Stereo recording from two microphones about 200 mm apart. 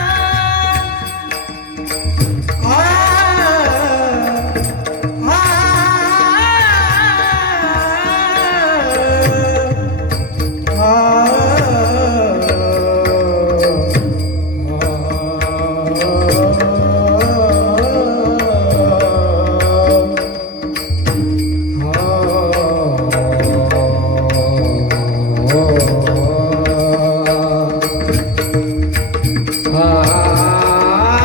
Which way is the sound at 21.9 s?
45° left (ahead or behind).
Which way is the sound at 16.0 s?
50° left (ahead or behind).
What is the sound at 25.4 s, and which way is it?
Music, 50° left (ahead or behind).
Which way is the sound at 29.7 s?
50° left (ahead or behind).